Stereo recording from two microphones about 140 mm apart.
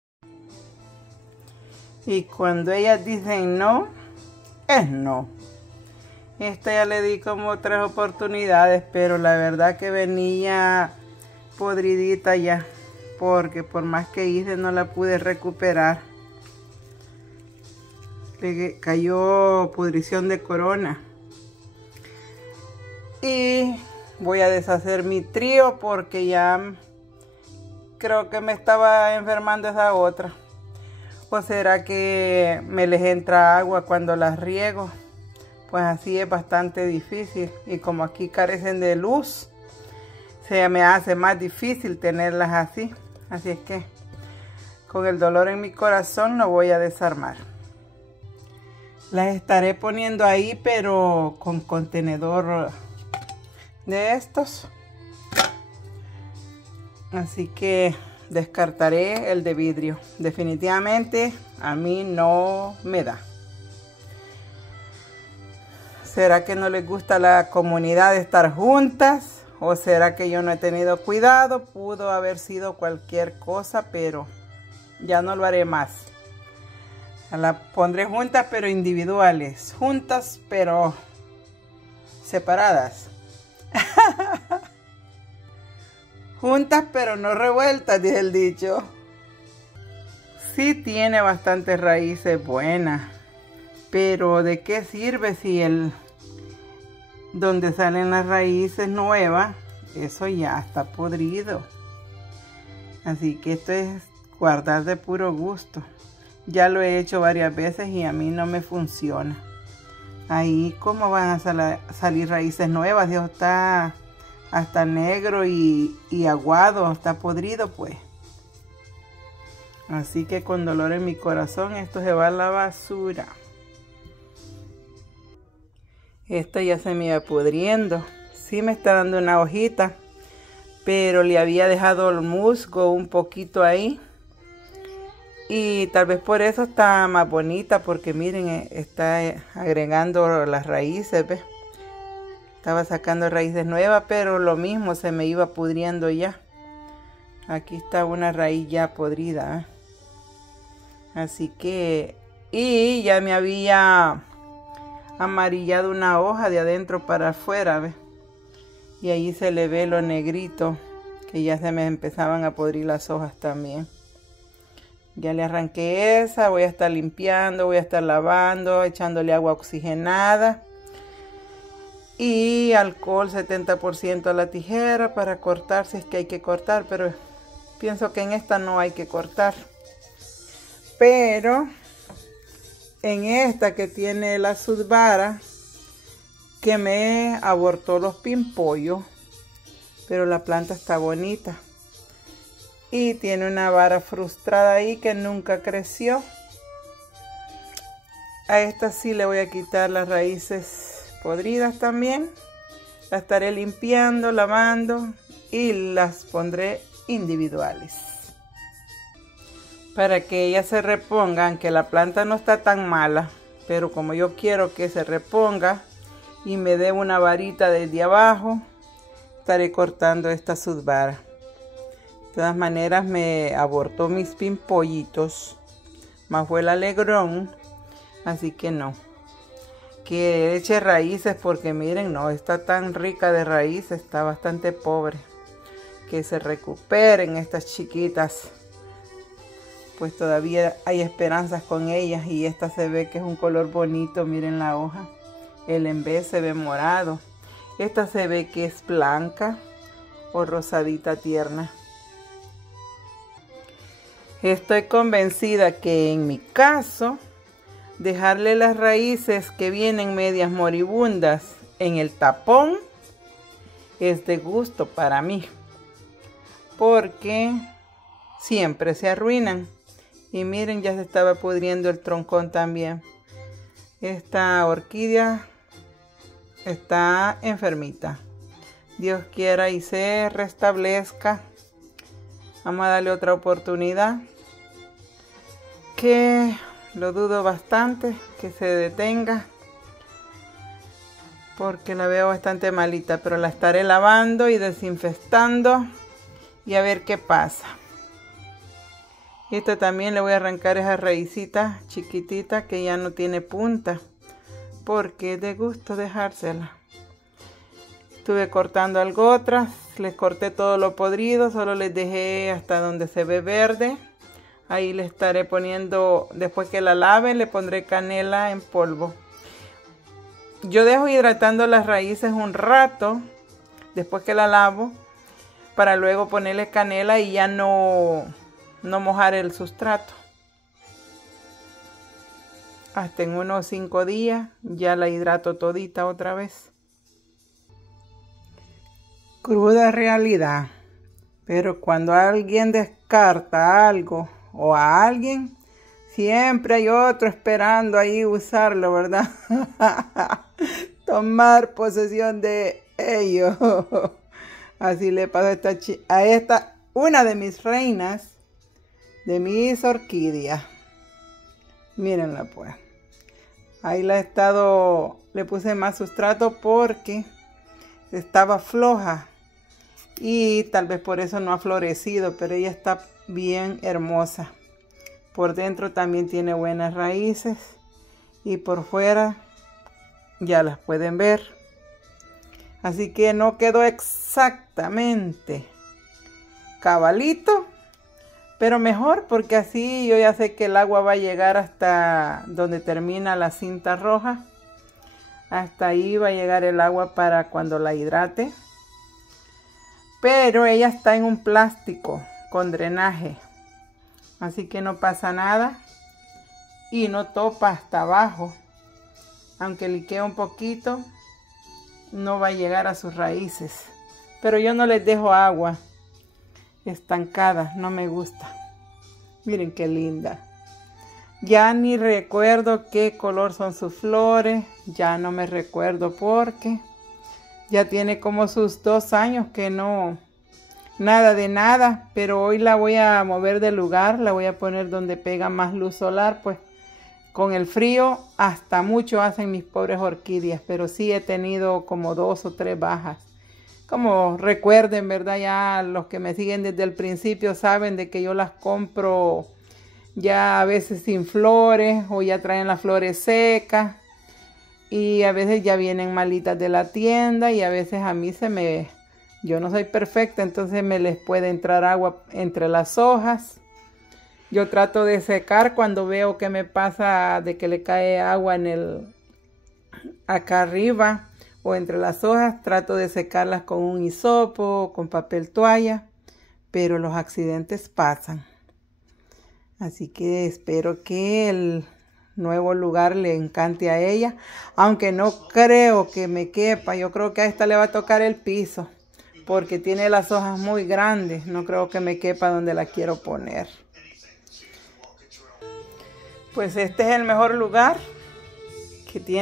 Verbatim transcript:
Y cuando ellas dicen no, es no. Esta ya le di como tres oportunidades, pero la verdad que venía podridita ya, porque por más que hice no la pude recuperar. Le cayó pudrición de corona. Y voy a deshacer mi trío porque ya creo que me estaba enfermando esa otra. ¿O será que me les entra agua cuando las riego? Pues así es bastante difícil. Y como aquí carecen de luz, se me hace más difícil tenerlas así. Así es que con el dolor en mi corazón lo voy a desarmar. Las estaré poniendo ahí, pero con contenedor de estos. Así que descartaré el de vidrio. Definitivamente a mí no me da. ¿Será que no les gusta la comunidad de estar juntas? ¿O será que yo no he tenido cuidado? Pudo haber sido cualquier cosa, pero ya no lo haré más. La pondré juntas pero individuales. Juntas pero separadas. Juntas pero no revueltas, dice el dicho. Sí tiene bastantes raíces buenas. Pero ¿de qué sirve si el donde salen las raíces nuevas, eso ya está podrido? Así que esto es guardar de puro gusto. Ya lo he hecho varias veces y a mí no me funciona. Ahí cómo van a sal salir raíces nuevas. Dios, está hasta negro y, y aguado, está podrido pues. Así que con dolor en mi corazón esto se va a la basura. Esto ya se me iba pudriendo. Sí me está dando una hojita, pero le había dejado el musgo un poquito ahí. Y tal vez por eso está más bonita, porque miren, está agregando las raíces, ¿ves? Estaba sacando raíces nuevas, pero lo mismo, se me iba pudriendo ya. Aquí está una raíz ya podrida, ¿eh? Así que, y ya me había amarillado una hoja de adentro para afuera, ¿ves? Y ahí se le ve lo negrito, que ya se me empezaban a podrir las hojas también. Ya le arranqué esa, voy a estar limpiando, voy a estar lavando, echándole agua oxigenada. Y alcohol setenta por ciento a la tijera para cortar si es que hay que cortar, pero pienso que en esta no hay que cortar. Pero en esta que tiene la sudvara, que me abortó los pimpollos, pero la planta está bonita. Y tiene una vara frustrada ahí que nunca creció. A esta sí le voy a quitar las raíces podridas también. La estaré limpiando, lavando y las pondré individuales. Para que ellas se repongan, que la planta no está tan mala. Pero como yo quiero que se reponga y me dé una varita desde abajo, estaré cortando esta sudvara. De todas maneras me abortó mis pimpollitos, más fue el alegrón, así que no. Que eche raíces porque miren, no está tan rica de raíces, está bastante pobre. Que se recuperen estas chiquitas, pues todavía hay esperanzas con ellas. Y esta se ve que es un color bonito, miren la hoja. El en vez se ve morado. Esta se ve que es blanca o rosadita tierna. Estoy convencida que en mi caso, dejarle las raíces que vienen medias moribundas en el tapón es de gusto para mí. Porque siempre se arruinan. Y miren, ya se estaba pudriendo el troncón también. Esta orquídea está enfermita. Dios quiera y se restablezca. Vamos a darle otra oportunidad, que lo dudo bastante que se detenga, porque la veo bastante malita, pero la estaré lavando y desinfectando y a ver qué pasa. Y esta también le voy a arrancar esa raicita chiquitita que ya no tiene punta, porque es de gusto dejársela. Estuve cortando algo otras, les corté todo lo podrido, solo les dejé hasta donde se ve verde. Ahí le estaré poniendo, después que la lave, le pondré canela en polvo. Yo dejo hidratando las raíces un rato, después que la lavo, para luego ponerle canela y ya no, no mojar el sustrato. Hasta en unos cinco días ya la hidrato todita otra vez. Cruda realidad. Pero cuando alguien descarta algo o a alguien, siempre hay otro esperando ahí usarlo, ¿verdad? Tomar posesión de ello. Así le pasa a esta, a esta, una de mis reinas, de mis orquídeas. Mírenla pues. Ahí la he estado, le puse más sustrato porque estaba floja. Y tal vez por eso no ha florecido, pero ella está bien hermosa. Por dentro también tiene buenas raíces y por fuera ya las pueden ver. Así que no quedó exactamente cabalito, pero mejor porque así yo ya sé que el agua va a llegar hasta donde termina la cinta roja. Hasta ahí va a llegar el agua para cuando la hidrate. Pero ella está en un plástico con drenaje, así que no pasa nada y no topa hasta abajo. Aunque liquea un poquito, no va a llegar a sus raíces. Pero yo no les dejo agua estancada, no me gusta. Miren qué linda. Ya ni recuerdo qué color son sus flores, ya no me recuerdo porque ya tiene como sus dos años que no, nada de nada, pero hoy la voy a mover de lugar, la voy a poner donde pega más luz solar, pues con el frío hasta mucho hacen mis pobres orquídeas, pero sí he tenido como dos o tres bajas. Como recuerden, ¿verdad? Ya los que me siguen desde el principio saben de que yo las compro ya a veces sin flores o ya traen las flores secas. Y a veces ya vienen malitas de la tienda y a veces a mí se me... Yo no soy perfecta, entonces me les puede entrar agua entre las hojas. Yo trato de secar cuando veo que me pasa de que le cae agua en el... acá arriba o entre las hojas. Trato de secarlas con un hisopo, con papel toalla. Pero los accidentes pasan. Así que espero que el nuevo lugar le encante a ella, aunque no creo que me quepa. Yo creo que a esta le va a tocar el piso porque tiene las hojas muy grandes. No creo que me quepa donde la quiero poner. Pues este es el mejor lugar que tiene.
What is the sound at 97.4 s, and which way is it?
Speech, 15° right (ahead or behind).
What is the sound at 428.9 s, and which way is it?
Speech, 25° left (ahead or behind).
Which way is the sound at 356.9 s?
25° left (ahead or behind).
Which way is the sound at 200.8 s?
15° left (ahead or behind).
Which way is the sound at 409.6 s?
30° left (ahead or behind).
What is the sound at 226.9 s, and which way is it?
Speech, 20° left (ahead or behind).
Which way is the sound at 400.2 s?
10° left (ahead or behind).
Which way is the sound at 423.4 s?
20° left (ahead or behind).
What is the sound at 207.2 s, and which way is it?
Speech, centre (ahead or behind).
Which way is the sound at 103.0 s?
15° right (ahead or behind).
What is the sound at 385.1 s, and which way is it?
Speech, 20° left (ahead or behind).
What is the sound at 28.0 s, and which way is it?
Music, 20° right (ahead or behind).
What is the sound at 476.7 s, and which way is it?
Speech, 25° left (ahead or behind).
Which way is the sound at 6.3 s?
10° left (ahead or behind).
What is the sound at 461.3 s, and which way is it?
Speech, 25° left (ahead or behind).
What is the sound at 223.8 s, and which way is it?
Speech, 20° left (ahead or behind).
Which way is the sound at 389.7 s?
20° left (ahead or behind).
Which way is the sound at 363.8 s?
25° left (ahead or behind).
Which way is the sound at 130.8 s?
10° right (ahead or behind).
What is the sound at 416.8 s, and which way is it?
Speech, 35° left (ahead or behind).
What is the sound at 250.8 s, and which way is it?
Speech, 15° left (ahead or behind).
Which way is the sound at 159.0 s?
Centre (ahead or behind).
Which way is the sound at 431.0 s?
25° left (ahead or behind).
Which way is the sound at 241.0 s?
Centre (ahead or behind).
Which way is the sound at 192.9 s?
15° left (ahead or behind).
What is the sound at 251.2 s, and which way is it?
Speech, 25° left (ahead or behind).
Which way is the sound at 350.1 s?
20° left (ahead or behind).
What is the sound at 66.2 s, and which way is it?
A man's voice, 25° right (ahead or behind).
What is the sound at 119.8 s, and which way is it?
Speech, 20° right (ahead or behind).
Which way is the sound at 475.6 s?
5° right (ahead or behind).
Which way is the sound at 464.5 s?
5° right (ahead or behind).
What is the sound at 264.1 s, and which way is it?
A man's voice, 5° right (ahead or behind).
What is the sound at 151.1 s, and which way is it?
A man's voice, centre (ahead or behind).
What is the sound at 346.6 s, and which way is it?
Speech, 20° left (ahead or behind).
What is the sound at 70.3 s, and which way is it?
Speech, 25° left (ahead or behind).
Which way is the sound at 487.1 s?
Centre (ahead or behind).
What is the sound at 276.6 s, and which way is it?
A man's voice, centre (ahead or behind).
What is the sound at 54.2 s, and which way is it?
Speech, centre (ahead or behind).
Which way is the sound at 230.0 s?
Centre (ahead or behind).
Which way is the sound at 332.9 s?
5° left (ahead or behind).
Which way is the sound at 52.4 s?
10° left (ahead or behind).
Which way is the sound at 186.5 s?
15° right (ahead or behind).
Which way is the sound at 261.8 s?
5° right (ahead or behind).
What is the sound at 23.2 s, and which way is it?
Speech, 10° left (ahead or behind).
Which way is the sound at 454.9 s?
30° left (ahead or behind).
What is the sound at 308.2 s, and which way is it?
Speech, 5° left (ahead or behind).